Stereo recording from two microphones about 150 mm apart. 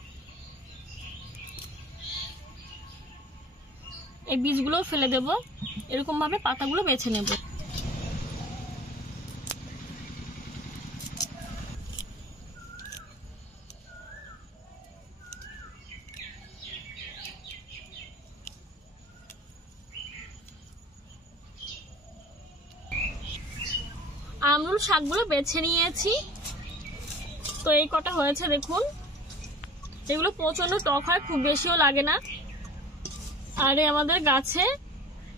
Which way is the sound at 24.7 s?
5° right (ahead or behind).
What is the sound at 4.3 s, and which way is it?
A woman's voice, 10° right (ahead or behind).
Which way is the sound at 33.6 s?
15° right (ahead or behind).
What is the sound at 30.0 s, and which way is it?
A woman's voice, 20° right (ahead or behind).